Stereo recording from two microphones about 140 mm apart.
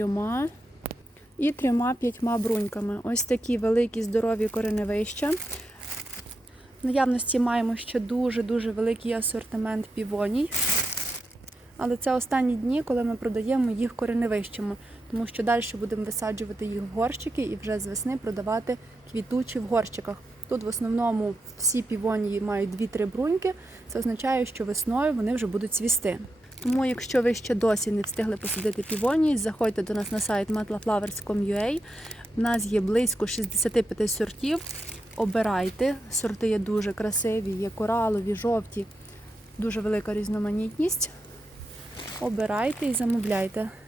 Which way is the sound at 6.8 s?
5° right (ahead or behind).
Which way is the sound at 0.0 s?
20° left (ahead or behind).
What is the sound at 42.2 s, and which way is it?
Speech, 5° right (ahead or behind).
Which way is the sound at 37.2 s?
20° left (ahead or behind).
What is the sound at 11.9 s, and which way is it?
Speech, 15° right (ahead or behind).